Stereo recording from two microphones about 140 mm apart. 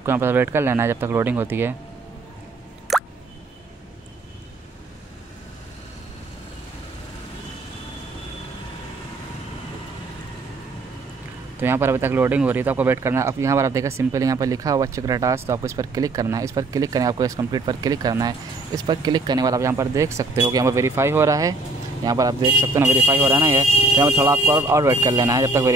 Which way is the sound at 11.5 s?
15° right (ahead or behind).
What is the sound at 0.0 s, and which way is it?
Speech, 15° right (ahead or behind).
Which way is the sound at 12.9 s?
20° right (ahead or behind).